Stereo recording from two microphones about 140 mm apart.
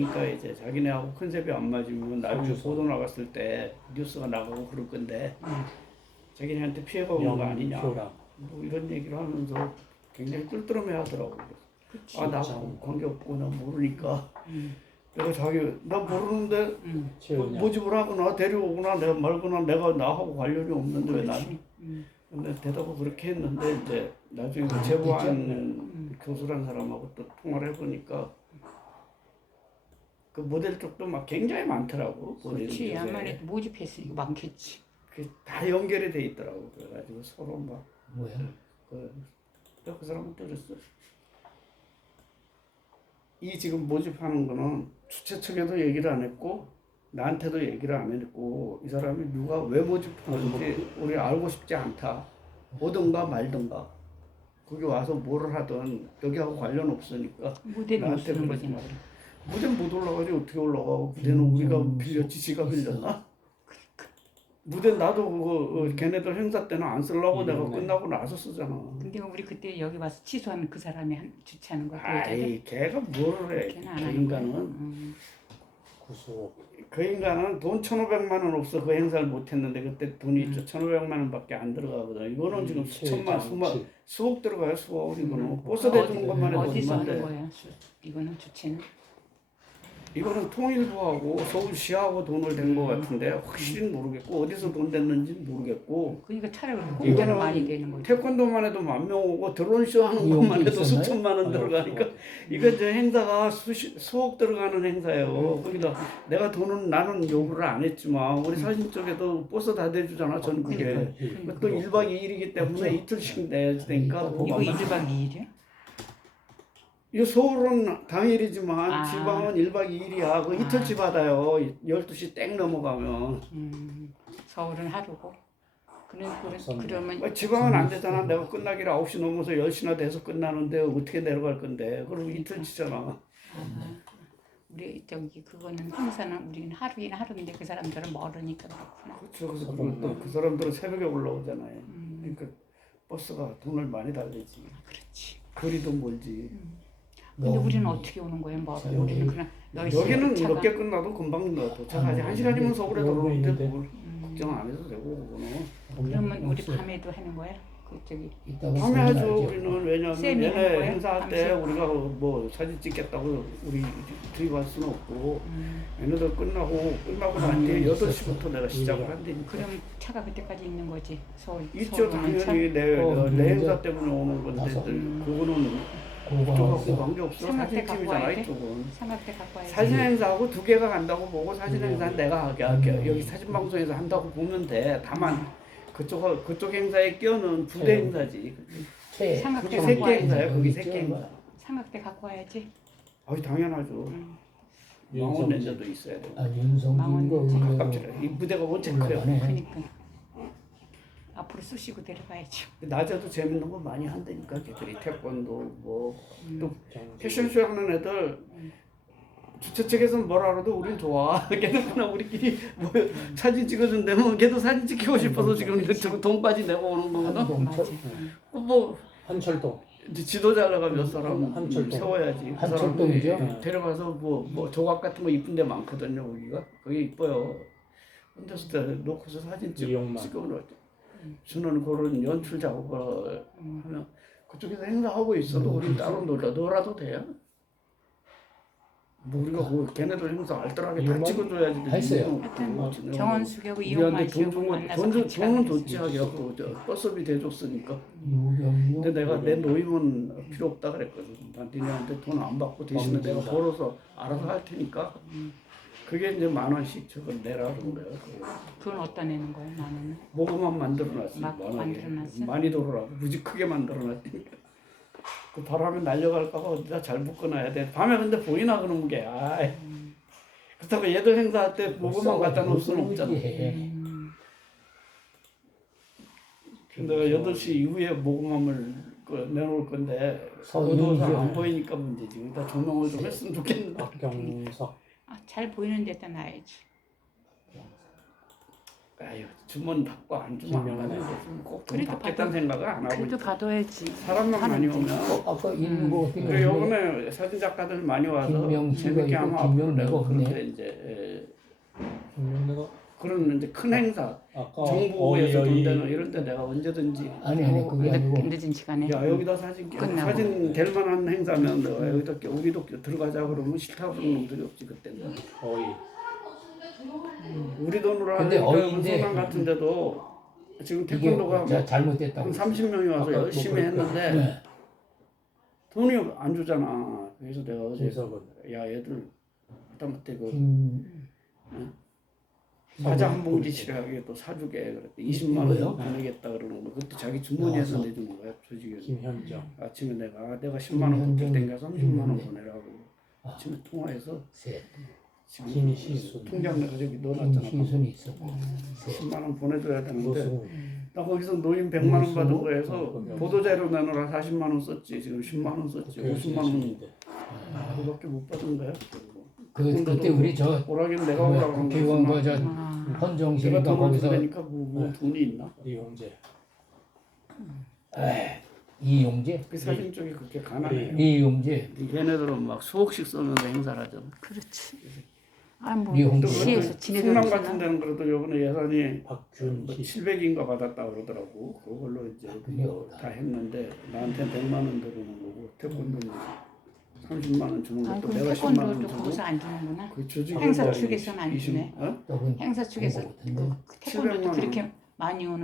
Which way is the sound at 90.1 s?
10° right (ahead or behind).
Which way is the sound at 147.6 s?
15° right (ahead or behind).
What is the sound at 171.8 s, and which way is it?
Speech, 15° right (ahead or behind).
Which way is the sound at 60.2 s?
15° right (ahead or behind).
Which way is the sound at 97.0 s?
15° right (ahead or behind).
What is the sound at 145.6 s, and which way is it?
Speech, 15° right (ahead or behind).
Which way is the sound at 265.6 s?
10° right (ahead or behind).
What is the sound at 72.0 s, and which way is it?
Speech, 15° right (ahead or behind).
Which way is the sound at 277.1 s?
15° right (ahead or behind).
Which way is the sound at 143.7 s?
10° right (ahead or behind).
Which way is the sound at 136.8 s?
15° right (ahead or behind).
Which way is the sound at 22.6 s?
10° right (ahead or behind).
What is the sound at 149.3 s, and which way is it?
Speech, 15° right (ahead or behind).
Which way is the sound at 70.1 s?
15° right (ahead or behind).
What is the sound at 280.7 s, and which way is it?
Speech, 25° right (ahead or behind).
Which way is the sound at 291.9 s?
15° right (ahead or behind).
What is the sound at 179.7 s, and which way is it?
Speech, 10° right (ahead or behind).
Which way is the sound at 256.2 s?
15° right (ahead or behind).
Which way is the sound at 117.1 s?
15° right (ahead or behind).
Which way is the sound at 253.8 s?
5° right (ahead or behind).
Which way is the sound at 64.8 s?
15° right (ahead or behind).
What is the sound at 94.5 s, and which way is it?
Speech, 15° right (ahead or behind).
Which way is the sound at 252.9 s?
15° right (ahead or behind).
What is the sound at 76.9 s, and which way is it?
Speech, 15° right (ahead or behind).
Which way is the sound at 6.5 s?
15° right (ahead or behind).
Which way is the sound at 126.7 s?
15° right (ahead or behind).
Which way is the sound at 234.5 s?
15° right (ahead or behind).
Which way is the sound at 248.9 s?
15° right (ahead or behind).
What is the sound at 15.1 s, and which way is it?
A man's voice, 15° right (ahead or behind).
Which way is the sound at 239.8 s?
15° right (ahead or behind).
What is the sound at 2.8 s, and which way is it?
A man's voice, 15° right (ahead or behind).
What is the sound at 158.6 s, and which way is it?
Speech, 15° right (ahead or behind).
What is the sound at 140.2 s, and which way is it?
Speech, 15° right (ahead or behind).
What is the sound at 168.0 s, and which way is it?
Speech, 10° right (ahead or behind).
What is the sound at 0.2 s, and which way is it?
A man's voice, 15° right (ahead or behind).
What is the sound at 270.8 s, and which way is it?
Speech, 15° right (ahead or behind).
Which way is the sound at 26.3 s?
10° right (ahead or behind).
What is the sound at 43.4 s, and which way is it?
Speech, 10° right (ahead or behind).